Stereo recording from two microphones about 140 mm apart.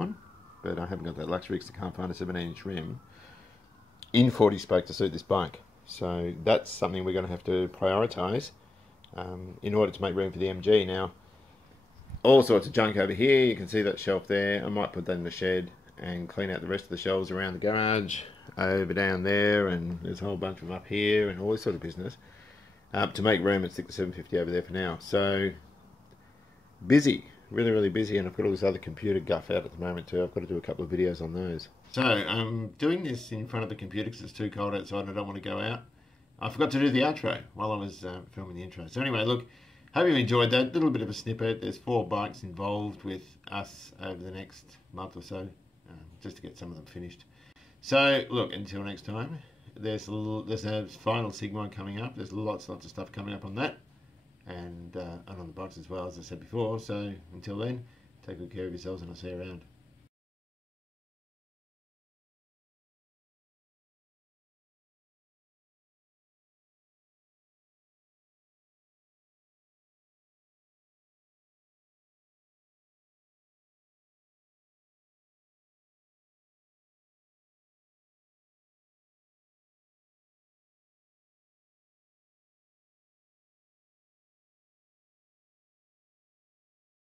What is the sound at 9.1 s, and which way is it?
Speech, 5° right (ahead or behind).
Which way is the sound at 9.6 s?
10° left (ahead or behind).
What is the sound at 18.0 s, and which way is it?
Speech, 60° left (ahead or behind).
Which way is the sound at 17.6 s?
40° left (ahead or behind).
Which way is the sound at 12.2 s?
15° left (ahead or behind).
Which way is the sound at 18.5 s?
25° left (ahead or behind).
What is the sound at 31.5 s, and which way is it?
Speech, 5° left (ahead or behind).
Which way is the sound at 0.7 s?
5° left (ahead or behind).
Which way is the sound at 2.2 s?
10° left (ahead or behind).